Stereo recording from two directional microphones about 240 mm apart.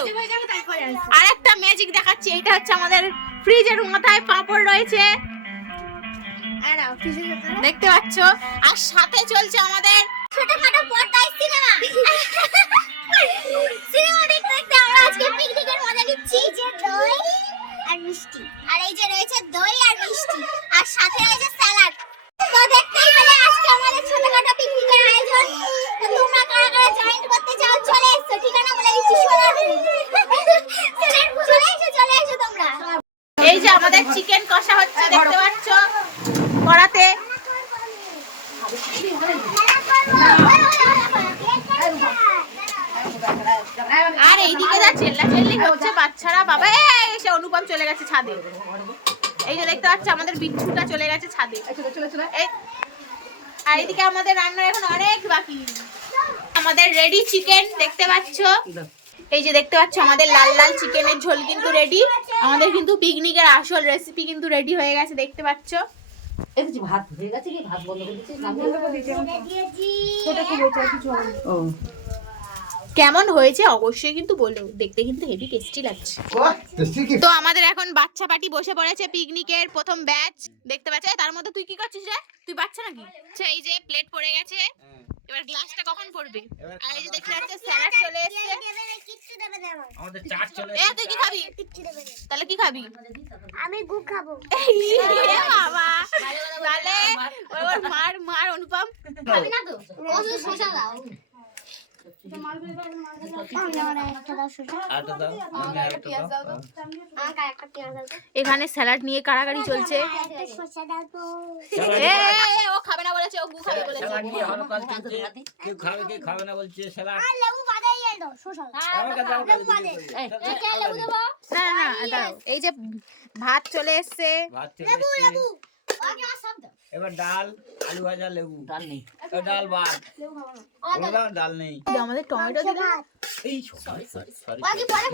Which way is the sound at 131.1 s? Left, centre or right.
Left.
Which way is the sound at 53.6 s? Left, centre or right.
Centre.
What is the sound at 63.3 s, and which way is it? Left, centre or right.
A woman's voice, centre.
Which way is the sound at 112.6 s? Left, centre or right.
Centre.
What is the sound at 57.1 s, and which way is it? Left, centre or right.
A woman's voice, left.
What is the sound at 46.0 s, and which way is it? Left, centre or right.
A woman's voice, centre.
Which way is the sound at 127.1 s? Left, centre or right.
Left.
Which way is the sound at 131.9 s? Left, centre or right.
Centre.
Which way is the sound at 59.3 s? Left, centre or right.
Centre.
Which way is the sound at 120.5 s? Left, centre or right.
Centre.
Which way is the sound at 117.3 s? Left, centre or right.
Right.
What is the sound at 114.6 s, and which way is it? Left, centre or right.
Speech, left.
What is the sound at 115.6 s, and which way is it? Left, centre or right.
Speech, left.